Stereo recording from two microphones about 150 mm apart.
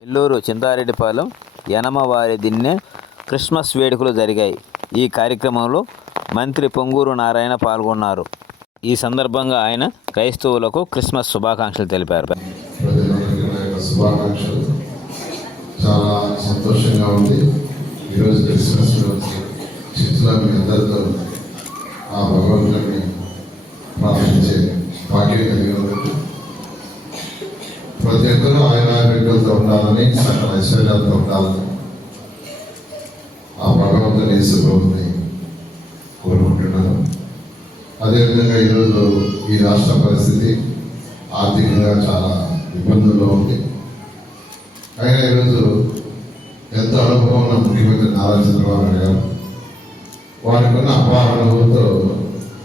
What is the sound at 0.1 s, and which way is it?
Speech, 25° left (ahead or behind).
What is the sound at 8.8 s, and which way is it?
Speech, 30° left (ahead or behind).